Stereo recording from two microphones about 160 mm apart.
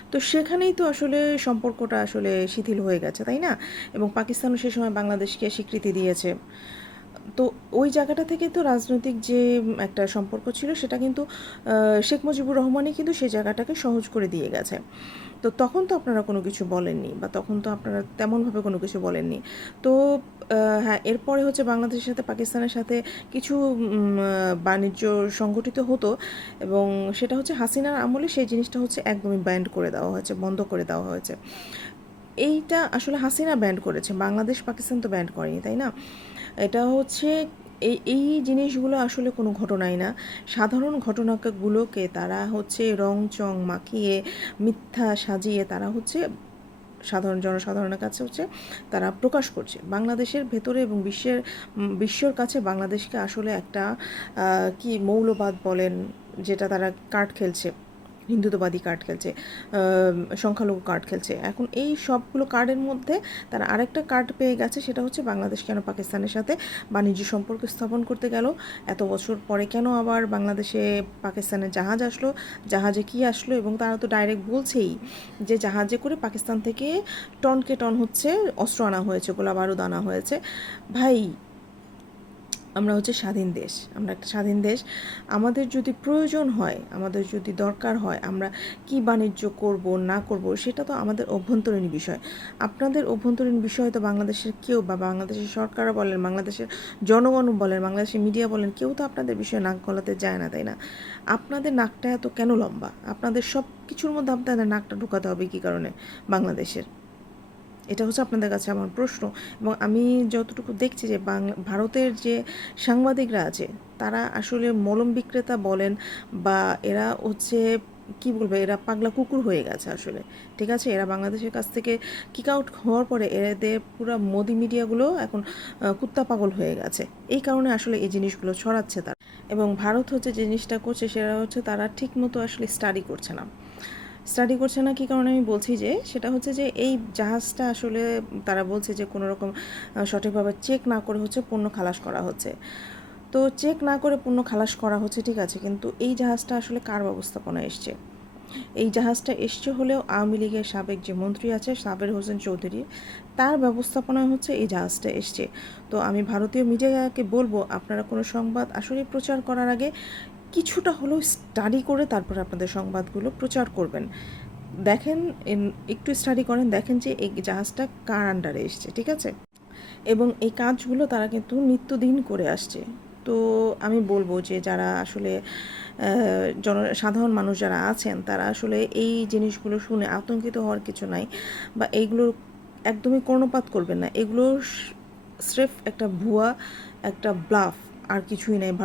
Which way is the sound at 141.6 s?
30° right (ahead or behind).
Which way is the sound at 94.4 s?
25° right (ahead or behind).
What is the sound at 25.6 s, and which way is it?
Speech, 30° right (ahead or behind).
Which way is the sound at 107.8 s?
25° right (ahead or behind).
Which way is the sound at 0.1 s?
35° right (ahead or behind).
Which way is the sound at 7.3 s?
30° right (ahead or behind).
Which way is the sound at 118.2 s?
30° right (ahead or behind).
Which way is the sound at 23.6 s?
30° right (ahead or behind).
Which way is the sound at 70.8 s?
25° right (ahead or behind).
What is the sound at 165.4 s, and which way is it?
Speech, 30° right (ahead or behind).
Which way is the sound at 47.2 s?
30° right (ahead or behind).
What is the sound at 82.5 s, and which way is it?
Speech, 30° right (ahead or behind).